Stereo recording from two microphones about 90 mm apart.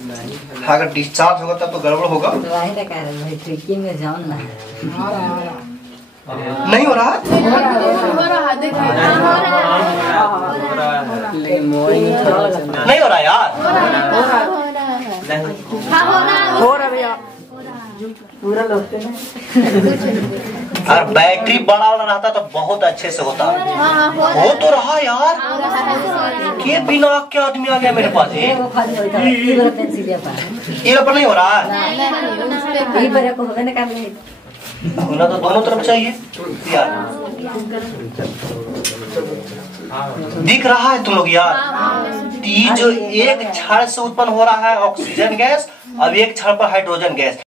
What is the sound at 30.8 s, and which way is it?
Speech, 10° left (ahead or behind).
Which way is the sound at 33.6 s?
30° left (ahead or behind).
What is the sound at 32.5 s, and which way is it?
A woman's voice, 55° right (ahead or behind).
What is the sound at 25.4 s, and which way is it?
Speech, 40° right (ahead or behind).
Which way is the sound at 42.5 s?
10° left (ahead or behind).